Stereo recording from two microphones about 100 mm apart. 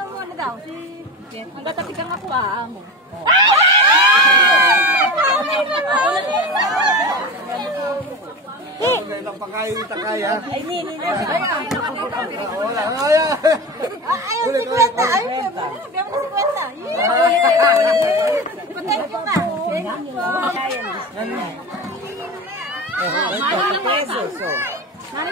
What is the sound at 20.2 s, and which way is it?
Speech, 20° right (ahead or behind).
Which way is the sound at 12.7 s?
35° right (ahead or behind).